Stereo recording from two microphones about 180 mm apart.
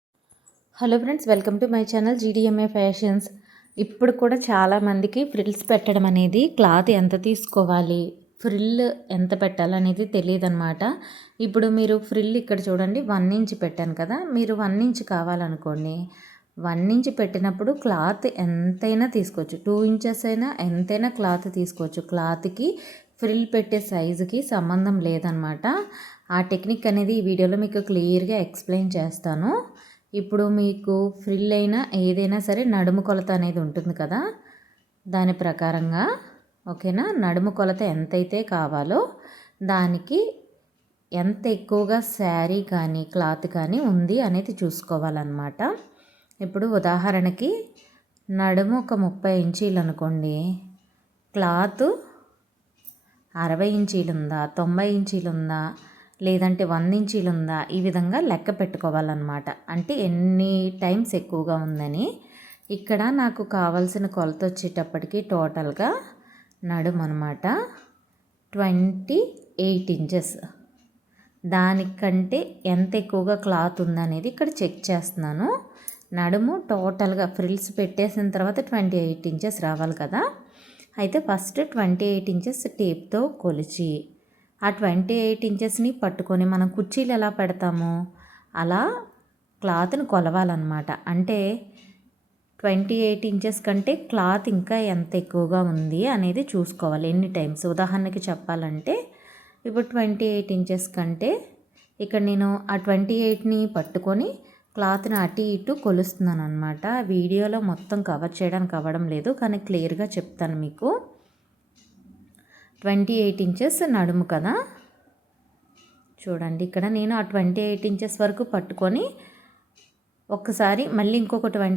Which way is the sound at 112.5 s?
10° right (ahead or behind).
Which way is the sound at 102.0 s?
15° right (ahead or behind).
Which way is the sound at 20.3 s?
20° right (ahead or behind).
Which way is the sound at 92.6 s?
15° right (ahead or behind).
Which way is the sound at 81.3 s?
15° right (ahead or behind).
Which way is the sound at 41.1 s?
20° right (ahead or behind).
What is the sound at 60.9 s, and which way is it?
A woman's voice, 15° right (ahead or behind).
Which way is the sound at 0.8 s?
20° right (ahead or behind).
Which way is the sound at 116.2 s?
10° right (ahead or behind).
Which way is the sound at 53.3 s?
15° right (ahead or behind).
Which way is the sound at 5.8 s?
35° right (ahead or behind).